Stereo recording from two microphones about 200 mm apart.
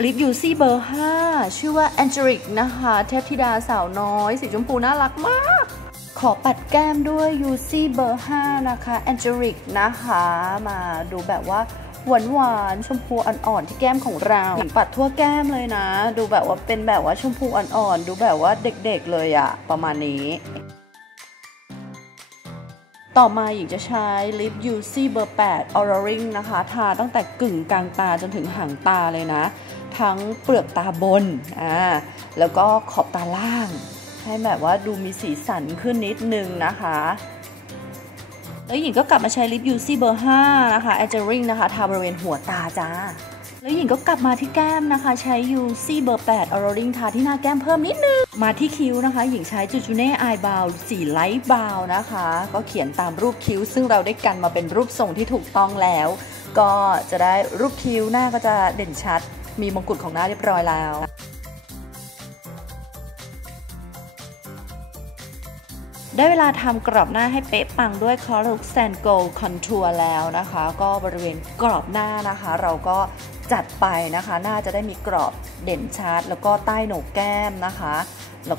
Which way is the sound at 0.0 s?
30° left (ahead or behind).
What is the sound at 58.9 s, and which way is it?
Speech, 20° left (ahead or behind).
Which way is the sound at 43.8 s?
35° left (ahead or behind).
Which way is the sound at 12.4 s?
15° left (ahead or behind).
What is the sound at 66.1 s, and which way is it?
Speech, 35° left (ahead or behind).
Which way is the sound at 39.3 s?
30° left (ahead or behind).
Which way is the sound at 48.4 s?
30° left (ahead or behind).